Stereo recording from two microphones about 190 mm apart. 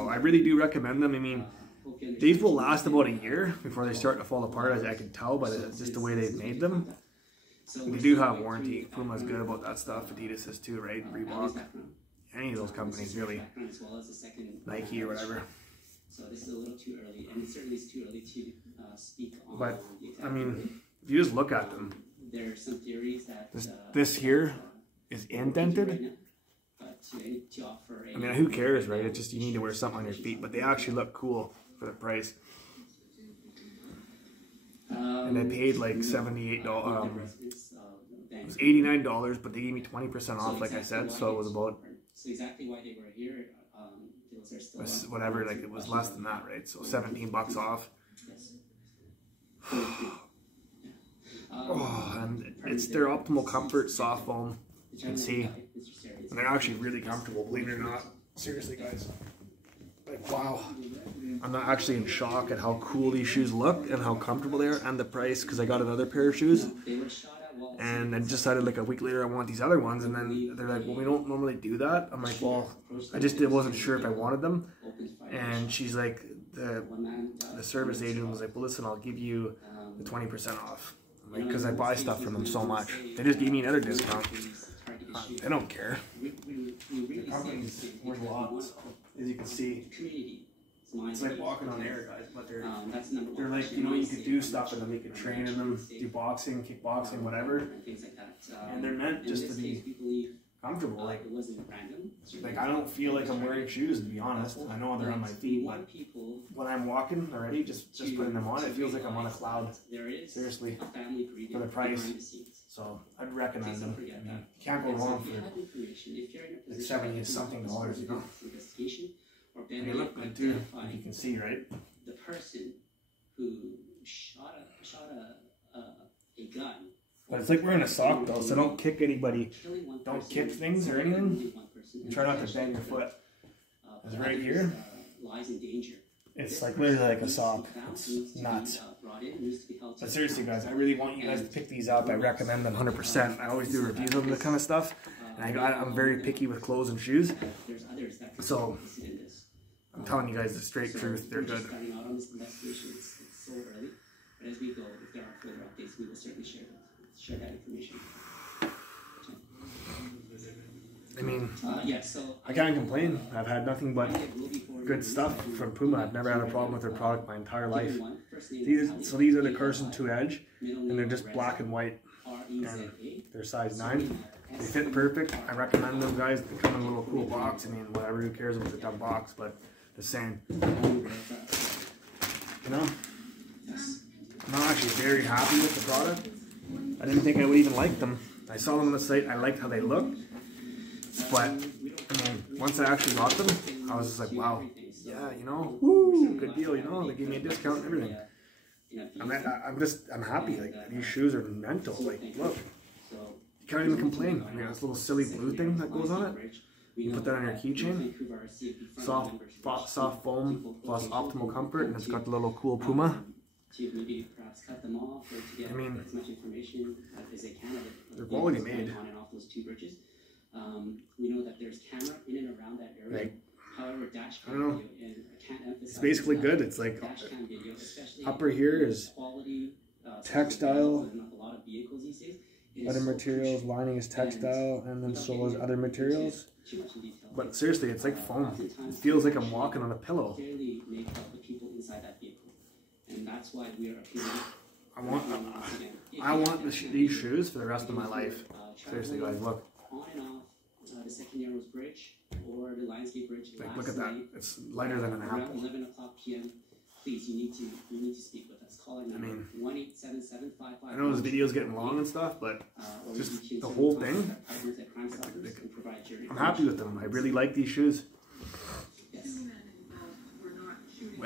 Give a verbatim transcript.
I really do recommend them. I mean, these will last about a year before they start to fall apart, as I can tell by the, just the way they've made them. They do have warranty. Puma's good about that stuff. Adidas is too, right? Reebok. Any of those companies, really. Nike or whatever. So this is a little too early, and it certainly is too early to uh, speak on. But I mean, if you just look at them, there are some theories that this, this here is indented. I mean, who cares, right? It's just you need to wear something on your feet, but they actually look cool for the price. And I paid like seventy-eight dollars. Um, it was eighty-nine dollars, but they gave me twenty percent off, like I said, so it was about. So exactly why they were here. Um, those are still was whatever, like it was less than that, right? So seventeen bucks off. Yes. Oh, and it's their Optimal Comfort soft foam. You can see, and they're actually really comfortable. Believe it or not, seriously, guys. Like wow, I'm not actually in shock at how cool these shoes look and how comfortable they are, and the price. Because I got another pair of shoes. And I decided like a week later I want these other ones, and then they're like, well, we don't normally do that. I'm like, well, I just wasn't sure if I wanted them. And she's like, the the service agent was like, well, listen, I'll give you the twenty percent off. I'm like, because I buy stuff from them so much. They just gave me another discount. Uh, they don't care. The company's worth a lot, so, as you can see. It's like walking on air, guys, but they're, they're like, you know, you could do stuff in them, you could train in them, do boxing, kickboxing, whatever, and they're meant just to be comfortable. Like, like I don't feel like I'm wearing shoes, to be honest. I know they're on my feet, but when I'm walking already, just, just putting them on, it feels like I'm on a cloud, seriously, for the price. So I'd recommend them. I mean, you can't go wrong for like seventy something dollars, you know. And they look good too, you can see, right? The person who shot a shot a a, a gun. But it's like wearing a sock though, so don't kick anybody. Don't kick things or anything. And try not to bang your foot. Because right here, it's like literally like a sock. It's nuts. But seriously, guys, I really want you guys to pick these up. I recommend them one hundred percent. I always do reviews of this kind of stuff. And I got, I'm very picky with clothes and shoes. So I'm telling you guys the straight truth. They're good. I mean, I can't complain. I've had nothing but good stuff from Puma. I've never had a problem with their product my entire life. These, so these are the Carson two Edge, and they're just black and white. And they're size nine. They fit perfect. I recommend them, guys. They come in a little cool box. I mean, whatever, who cares about the dumb box, but the same. You know? I'm not actually very happy with the product. I didn't think I would even like them. I saw them on the site. I liked how they looked. But, I mean, once I actually got them, I was just like, wow. Yeah, you know, woo, good deal, you know. They gave me a discount and everything. I'm, I'm just, I'm happy. Like, these shoes are mental. Like, look. You can't even complain. I mean, this little silly blue thing that goes on it. You put that on your keychain. Soft, soft foam plus Optimal Comfort, and it's got the little cool Puma. I mean, they're quality made. We know that there's camera in and around that area. Like, however, dash cam video, and I can't emphasize it's basically good. It's like upper here is textile. Other materials, lining is textile, and then sole is other materials. But seriously, it's like foam. It feels like I'm walking on a pillow. I want, I want the sh these shoes for the rest of my life. Seriously, guys, look. Like, look at that. It's lighter than an apple. eleven o'clock p m Please, you need to you need to speak with us. Call in I mean, one eight seven seven five five. I know this video's getting long and stuff, but uh, just the whole thing. I'm happy with them. I really like these shoes.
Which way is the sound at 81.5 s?
5° left (ahead or behind).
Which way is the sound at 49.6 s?
5° left (ahead or behind).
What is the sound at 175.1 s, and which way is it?
Speech, 5° left (ahead or behind).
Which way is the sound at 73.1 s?
5° left (ahead or behind).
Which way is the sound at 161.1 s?
10° left (ahead or behind).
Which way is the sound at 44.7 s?
10° left (ahead or behind).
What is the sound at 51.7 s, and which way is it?
A man's voice, 10° left (ahead or behind).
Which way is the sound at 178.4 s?
10° left (ahead or behind).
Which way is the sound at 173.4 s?
5° left (ahead or behind).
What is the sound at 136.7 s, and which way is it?
Speech, 40° left (ahead or behind).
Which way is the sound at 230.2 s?
15° right (ahead or behind).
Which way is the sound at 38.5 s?
10° left (ahead or behind).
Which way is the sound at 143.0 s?
Centre (ahead or behind).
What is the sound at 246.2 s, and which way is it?
Speech, 10° left (ahead or behind).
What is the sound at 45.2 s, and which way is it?
A man's voice, 5° left (ahead or behind).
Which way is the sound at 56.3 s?
10° left (ahead or behind).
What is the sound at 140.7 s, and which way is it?
Speech, 35° left (ahead or behind).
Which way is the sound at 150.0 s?
10° left (ahead or behind).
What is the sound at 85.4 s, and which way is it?
Speech, 5° left (ahead or behind).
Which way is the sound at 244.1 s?
5° left (ahead or behind).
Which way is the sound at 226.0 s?
Centre (ahead or behind).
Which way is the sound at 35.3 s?
10° left (ahead or behind).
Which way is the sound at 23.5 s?
5° left (ahead or behind).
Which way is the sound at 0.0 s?
5° left (ahead or behind).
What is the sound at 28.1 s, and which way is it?
Speech, 5° left (ahead or behind).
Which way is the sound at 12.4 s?
5° left (ahead or behind).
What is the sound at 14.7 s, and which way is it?
Speech, 5° left (ahead or behind).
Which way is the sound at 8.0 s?
5° left (ahead or behind).